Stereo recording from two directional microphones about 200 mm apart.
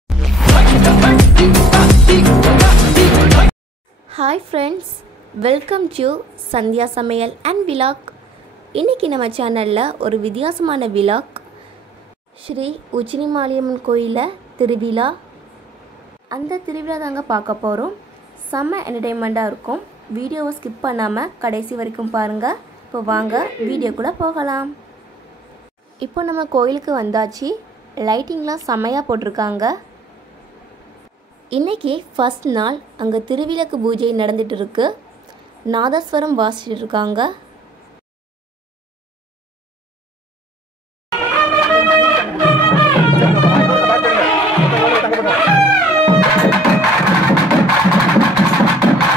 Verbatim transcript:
Hi friends, welcome to Sandhya Samayal and Vlog. இன்னைக்கு நம்ம சேனல்ல ஒரு வித்தியாசமான vlog. ஸ்ரீ உச்சினிமாரியம்மன் கோயில்ல திருவிழா. அந்த திருவிழா தாங்க பார்க்க போறோம். செம என்டர்டெயின்மெண்டா இருக்கும். வீடியோவை ஸ்கிப் பண்ணாம கடைசி வரைக்கும் பாருங்க. இப்போ வாங்க வீடியோக்குள்ள போகலாம். இப்போ நம்ம கோயிலுக்கு வந்தாச்சு. லைட்டிங்லாம் செமையா போட்டுருக்காங்க. இன்னைக்கு ஃபர்ஸ்ட் நாள் அங்க திருவிளக்கு பூஜை நடந்துட்டு இருக்கு. நாதஸ்வரம் வாசிச்சிட்டு இருக்காங்க.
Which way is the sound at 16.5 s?
15° right (ahead or behind).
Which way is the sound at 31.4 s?
30° right (ahead or behind).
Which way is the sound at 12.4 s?
30° right (ahead or behind).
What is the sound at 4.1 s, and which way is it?
A woman's voice, 30° right (ahead or behind).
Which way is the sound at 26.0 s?
20° right (ahead or behind).